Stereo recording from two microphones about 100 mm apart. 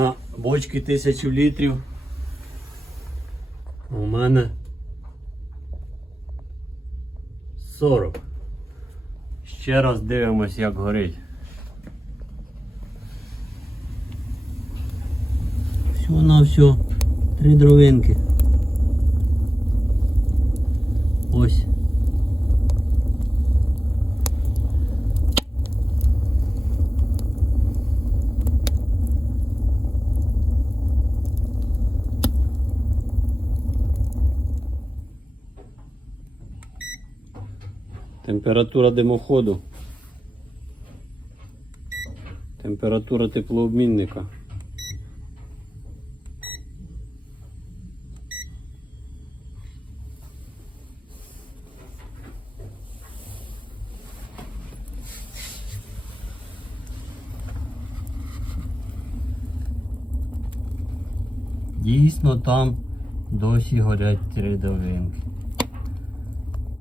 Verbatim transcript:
Бочки тисячу літрів. У мене сорок. Ще раз дивимось, як горить. Всього на все три дровинки. Ось. Температура димоходу, температура теплообмінника. Дійсно, там досі горять три дровинки.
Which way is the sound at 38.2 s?
60° right (ahead or behind).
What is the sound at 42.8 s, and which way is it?
Speech, 45° right (ahead or behind).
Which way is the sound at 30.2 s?
Centre (ahead or behind).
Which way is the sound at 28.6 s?
25° left (ahead or behind).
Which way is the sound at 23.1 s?
Centre (ahead or behind).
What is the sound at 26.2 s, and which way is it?
Vehicle, centre (ahead or behind).